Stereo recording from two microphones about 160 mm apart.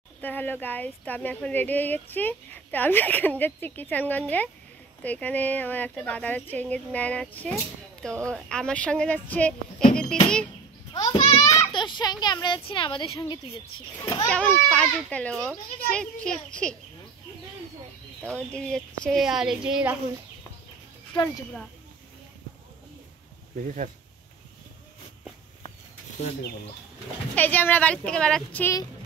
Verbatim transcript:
তো hello guys, তো আমি এখন রেডি হয়ে গেছি। তো আমি এখন যাচ্ছি কিষানগঞ্জে। তো এখানে আমার একটা দাদার হচ্ছে এঙ্গেজমেন্ট আছে। তো আমার সঙ্গে যাচ্ছে এই যে দিদি। তোর সঙ্গে আমরা যাচ্ছি না, আমাদের সঙ্গে তুই যাচ্ছিস। কেমন পা জুতালো ছি। তো দিদি যাচ্ছে আর এই যে রাহুল চলছে পুরা এই যে আমরা বাড়ি থেকে বেড়াচ্ছি।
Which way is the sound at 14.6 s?
5° left (ahead or behind).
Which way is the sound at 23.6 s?
50° right (ahead or behind).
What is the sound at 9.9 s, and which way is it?
Music, 5° left (ahead or behind).